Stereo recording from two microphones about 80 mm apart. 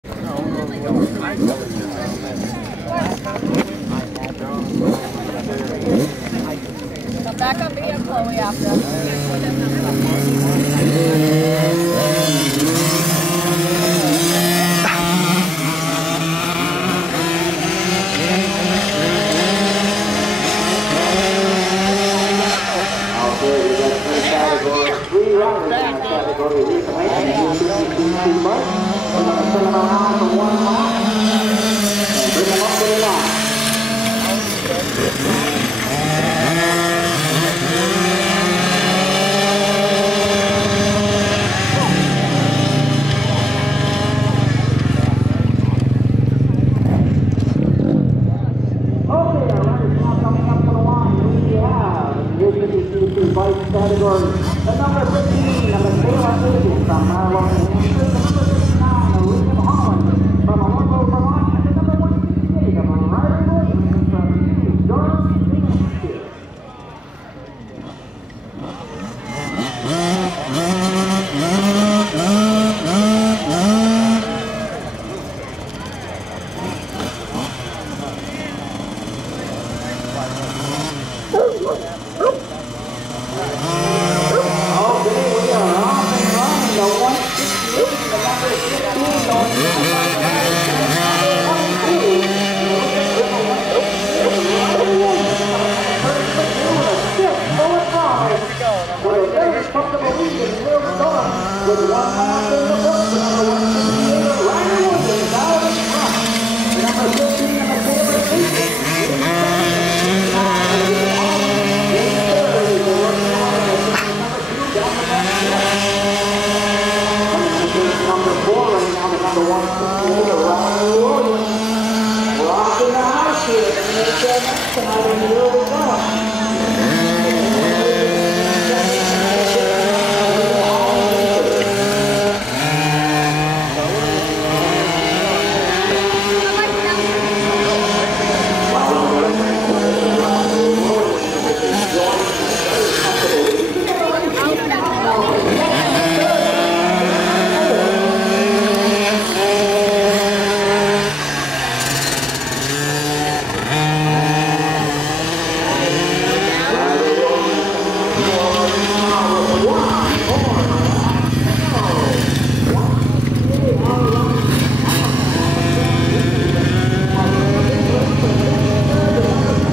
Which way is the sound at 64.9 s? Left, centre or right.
Right.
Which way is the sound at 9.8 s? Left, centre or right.
Right.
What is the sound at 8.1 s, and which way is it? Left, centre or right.
Speech, right.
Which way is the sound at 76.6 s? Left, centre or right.
Centre.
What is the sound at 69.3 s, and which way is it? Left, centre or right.
Vehicle, centre.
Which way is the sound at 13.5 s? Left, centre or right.
Centre.